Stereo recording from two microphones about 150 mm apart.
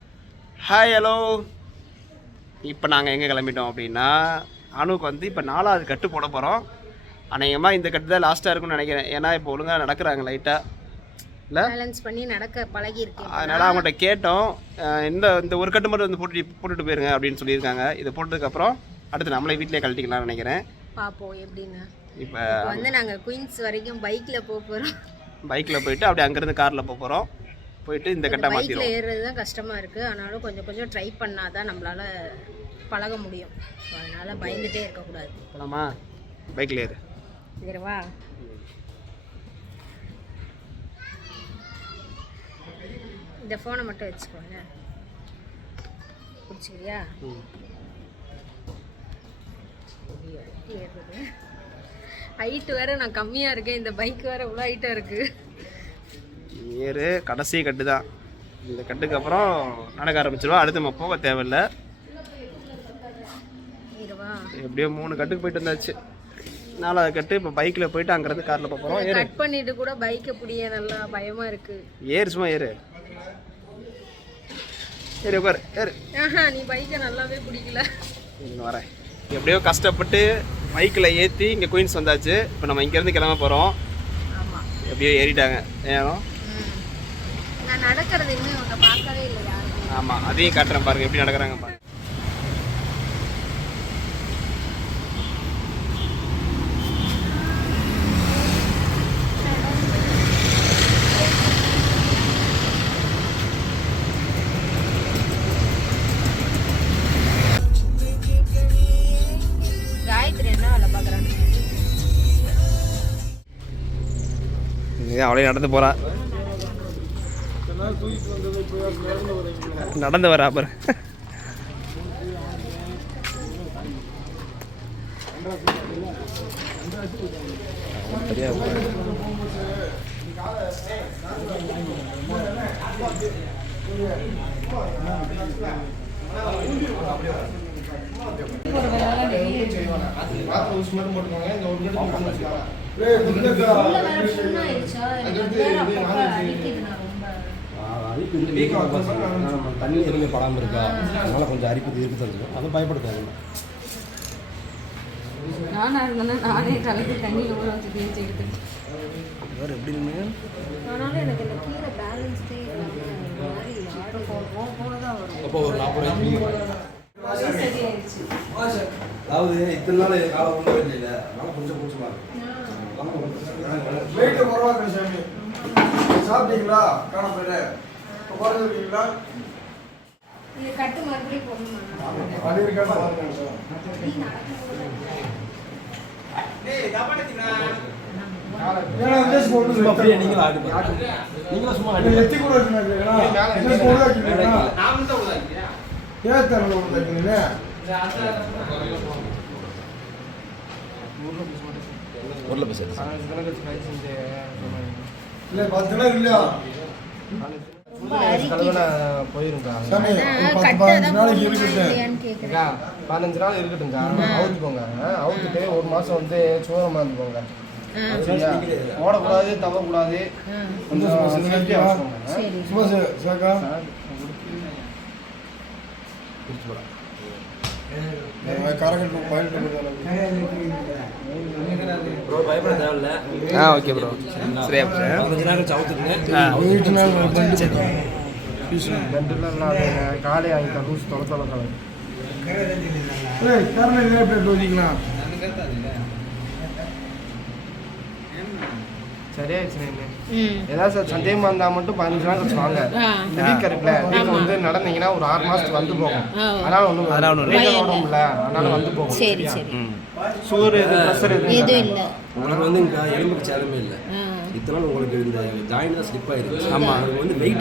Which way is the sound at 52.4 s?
25° right (ahead or behind).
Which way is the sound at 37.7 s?
20° right (ahead or behind).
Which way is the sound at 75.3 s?
5° left (ahead or behind).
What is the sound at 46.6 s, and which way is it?
Speech, 20° right (ahead or behind).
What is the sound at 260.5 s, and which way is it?
A man's voice, 10° left (ahead or behind).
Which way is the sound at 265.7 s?
50° right (ahead or behind).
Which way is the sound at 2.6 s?
5° right (ahead or behind).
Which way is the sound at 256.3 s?
40° right (ahead or behind).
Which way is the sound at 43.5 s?
20° right (ahead or behind).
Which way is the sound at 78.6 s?
Centre (ahead or behind).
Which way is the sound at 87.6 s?
20° right (ahead or behind).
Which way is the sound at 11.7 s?
25° right (ahead or behind).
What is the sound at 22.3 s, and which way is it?
A man's voice, 5° right (ahead or behind).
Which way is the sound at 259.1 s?
50° right (ahead or behind).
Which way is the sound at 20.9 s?
20° right (ahead or behind).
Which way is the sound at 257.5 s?
45° right (ahead or behind).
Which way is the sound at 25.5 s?
Centre (ahead or behind).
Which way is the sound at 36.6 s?
Centre (ahead or behind).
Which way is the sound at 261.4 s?
60° right (ahead or behind).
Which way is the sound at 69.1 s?
20° right (ahead or behind).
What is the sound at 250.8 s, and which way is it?
Speech, centre (ahead or behind).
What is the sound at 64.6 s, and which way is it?
Speech, centre (ahead or behind).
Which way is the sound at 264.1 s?
70° right (ahead or behind).